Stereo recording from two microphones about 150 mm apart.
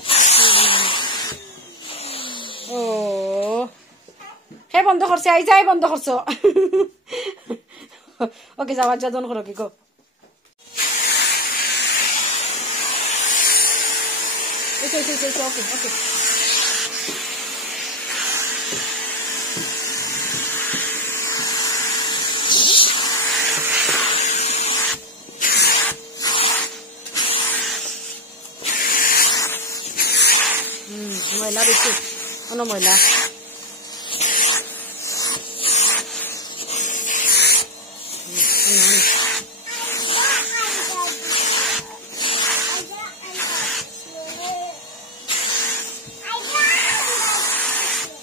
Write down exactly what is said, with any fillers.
ও হে বন্ধ করছে আই যাই বন্ধ করছো ওকে যাওয়ার যাদন করো কি গো ওকে ওকে ওকে ওকে ওকে ময়লা বেশি অন্য ময়লা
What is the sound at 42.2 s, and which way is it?
Snake, 30° left (ahead or behind).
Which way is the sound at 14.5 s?
80° left.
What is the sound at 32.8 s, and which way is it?
Speech, 75° left (ahead or behind).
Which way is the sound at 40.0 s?
35° left (ahead or behind).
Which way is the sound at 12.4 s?
45° left (ahead or behind).